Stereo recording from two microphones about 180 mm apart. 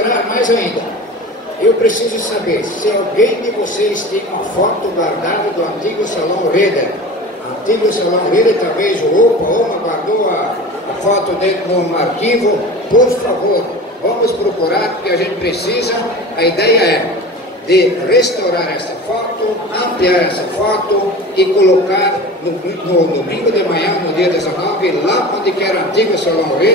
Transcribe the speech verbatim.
Mais ainda, eu preciso saber se alguém de vocês tem uma foto guardada do antigo Salão Reder. Antigo Salão Reder, talvez o Opa, Oma guardou a, a foto dentro de um arquivo. Por favor, vamos procurar, porque a gente precisa. A ideia é de restaurar essa foto, ampliar essa foto e colocar no, no domingo de manhã, no dia dezenove, lá onde que era antigo Salão Reder.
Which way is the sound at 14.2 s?
65° left (ahead or behind).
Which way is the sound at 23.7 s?
65° left (ahead or behind).